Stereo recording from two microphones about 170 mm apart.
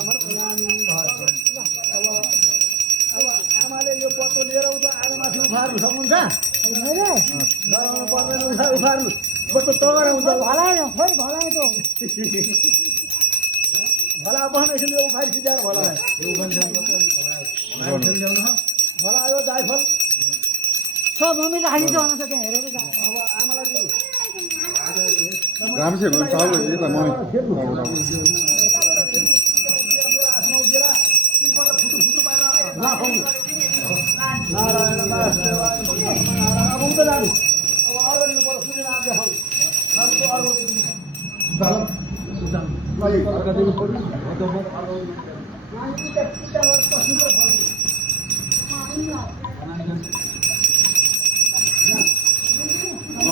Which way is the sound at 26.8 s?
10° right (ahead or behind).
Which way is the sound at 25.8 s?
Centre (ahead or behind).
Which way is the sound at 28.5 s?
20° right (ahead or behind).